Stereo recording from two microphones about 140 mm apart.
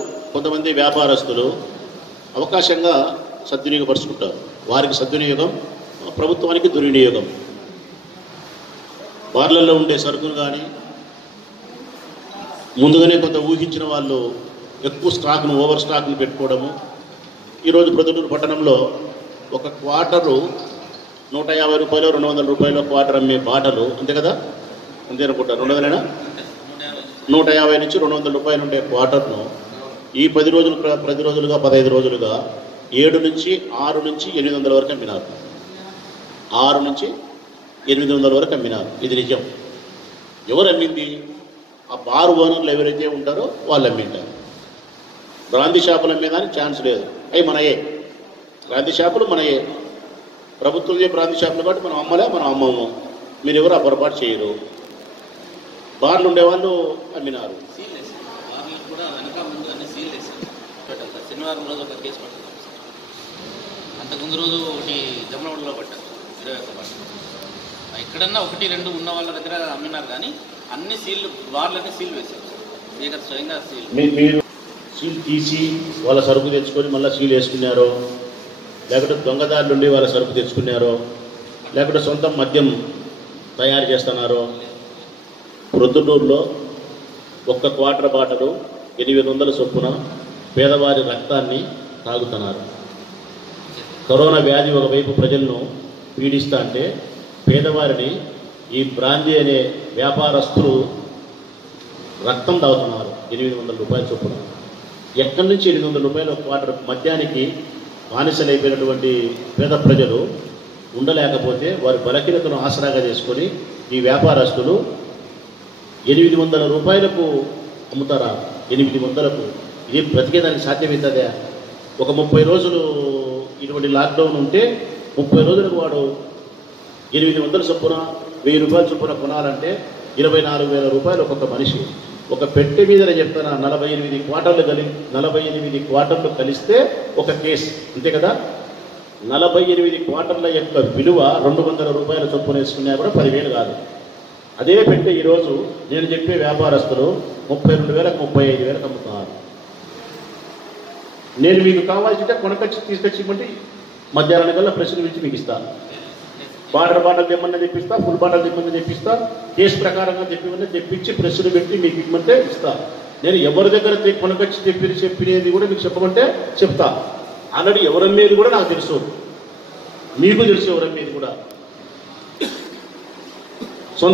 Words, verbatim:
కొంతమంది వ్యాపారస్తులు అవకాశంగా సద్వినియోగపరుచుకుంటారు. వారికి సద్వినియోగం, ప్రభుత్వానికి దుర్వినియోగం. బార్లలో ఉండే సరుకులు కానీ ముందుగానే కొంత ఊహించిన వాళ్ళు ఎక్కువ స్టాక్ను, ఓవర్ స్టాక్ను పెట్టుకోవడము. ఈరోజు ప్రొద్దుటూరు పట్టణంలో ఒక క్వార్టరు నూట యాభై రూపాయలు రెండు వందల రూపాయలు క్వార్టర్ అమ్మే బాటలు, అంతే కదా, అంతే అనుకుంటారు, రెండు వందలైనా నూట యాభై నుంచి రెండు వందల రూపాయలు ఉండే క్వార్టర్ను ఈ పది రోజులు పది రోజులుగా పదహైదు రోజులుగా ఏడు నుంచి ఆరు నుంచి ఎనిమిది వందల వరకు అమ్మినారు. ఆరు నుంచి ఎనిమిది వందల వరకు అమ్మినారు. ఇది నిజం. ఎవరు అమ్మింది? ఆ బార్ ఓనర్లు ఎవరైతే ఉంటారో వాళ్ళు అమ్మింటారు. బ్రాంతి షాపులు అమ్మేదానికి ఛాన్స్ లేదు. అవి మనయే, బ్రాంతి షాపులు మనయే. ప్రభుత్వమే బ్రాంతి షాపులు కాబట్టి మనం అమ్మలే, మనం అమ్మము. మీరు ఎవరు ఆ పొరపాటు చేయరు. బార్లు ఉండేవాళ్ళు అమ్మినారు. శనివారం రోజు ఒక కేసు పడుతుంది. అంతకుముందు రోజు ఒకటి జమలవాడలో పట్టారు. ఇరవై ఒక్క పట్టారు. ఎక్కడన్నా ఒకటి రెండు ఉన్న వాళ్ళ దగ్గర అమ్మినారు, కానీ అన్ని సీల్లు, బార్లన్నీ సీల్ వేశారు. స్పీకర్ స్వయంగా సీల్ మీరు సీల్ తీసి వాళ్ళ సరుకు తెచ్చుకొని మళ్ళీ సీల్ వేసుకున్నారో, లేకపోతే దొంగదారుల నుండి వాళ్ళ సరుకు తెచ్చుకున్నారో, లేకపోతే సొంత మద్యం తయారు చేస్తున్నారో. ప్రొద్దుటూరులో ఒక్క క్వార్టర్ బాటలు ఎనిమిది వందల చొప్పున పేదవారి రక్తాన్ని తాగుతున్నారు. కరోనా వ్యాధి ఒకవైపు ప్రజలను పీడిస్తా అంటే పేదవారిని ఈ బ్రాంతి అనే వ్యాపారస్తులు రక్తం తాగుతున్నారు. ఎనిమిది వందల రూపాయల చొప్పున. ఎక్కడి నుంచి ఎనిమిది వందల రూపాయలు క్వార్టర్ మద్యానికి బానిసలైపోయినటువంటి పేద ప్రజలు ఉండలేకపోతే వారి బలహీనతను ఆసరాగా చేసుకొని ఈ వ్యాపారస్తులు ఎనిమిది వందల రూపాయలకు అమ్ముతారా? ఎనిమిది వందలకు ఇది బ్రతికేదానికి సాధ్యమవుతుందా? ఒక ముప్పై రోజులు ఇటువంటి లాక్డౌన్ ఉంటే ముప్పై రోజులకు వాడు ఎనిమిది వందల చొప్పున వెయ్యి రూపాయల చొప్పున కొనాలంటే ఇరవై నాలుగు వేల రూపాయలు ఒక్కొక్క మనిషి. ఒక పెట్టె మీదనే చెప్తాను, నలభై ఎనిమిది క్వార్టర్లు కలి నలభై ఎనిమిది క్వార్టర్లు కలిస్తే ఒక కేసు, అంతే కదా. నలభై ఎనిమిది క్వార్టర్ల యొక్క విలువ రెండు వందల రూపాయల చొప్పున వేసుకున్నా కూడా పదివేలు కాదు. అదే పెట్టె ఈరోజు నేను చెప్పే వ్యాపారస్తులు ముప్పై రెండు వేలకు ముప్పై ఐదు వేలకు అమ్ముతున్నారు. నేను మీకు కావాల్సింటే కొనకొచ్చి తీసుకొచ్చి ఇవ్వండి, మధ్యాహ్నం కల్లా ప్రెస్ని పిలిచి మీకు ఇస్తాను. వాటర్ బాటలు తెమ్మన్నా తెప్పిస్తా, ఫుల్ బాటలు తెమ్మన్నా తెప్పిస్తా, కేసు ప్రకారంగా తెప్పిమన్నా తెప్పించి ప్రెస్ను పెట్టి మీకు ఇవ్వమంటే ఇస్తా. నేను ఎవరి దగ్గర కొనకొచ్చి చెప్పి చెప్పినది కూడా మీకు చెప్పమంటే చెప్తా. ఆల్రెడీ ఎవరమ్మేది కూడా నాకు తెలుసు, మీకు తెలుసు ఎవరమ్మేది కూడా.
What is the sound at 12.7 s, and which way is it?
A man's voice, 45° right (ahead or behind).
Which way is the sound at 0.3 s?
45° right (ahead or behind).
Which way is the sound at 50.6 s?
45° right (ahead or behind).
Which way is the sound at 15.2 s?
45° right (ahead or behind).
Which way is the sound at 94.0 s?
30° right (ahead or behind).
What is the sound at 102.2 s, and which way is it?
A man's voice, 35° right (ahead or behind).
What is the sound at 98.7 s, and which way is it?
A man's voice, 35° right (ahead or behind).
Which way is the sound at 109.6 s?
35° right (ahead or behind).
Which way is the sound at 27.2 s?
45° right (ahead or behind).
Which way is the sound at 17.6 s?
45° right (ahead or behind).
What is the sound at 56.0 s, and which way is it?
A man's voice, 45° right (ahead or behind).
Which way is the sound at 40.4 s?
45° right (ahead or behind).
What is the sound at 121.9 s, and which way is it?
A man's voice, 35° right (ahead or behind).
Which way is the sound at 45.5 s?
45° right (ahead or behind).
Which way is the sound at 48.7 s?
45° right (ahead or behind).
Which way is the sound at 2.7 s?
50° right (ahead or behind).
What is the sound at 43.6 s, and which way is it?
A man's voice, 45° right (ahead or behind).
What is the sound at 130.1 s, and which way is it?
A man's voice, 35° right (ahead or behind).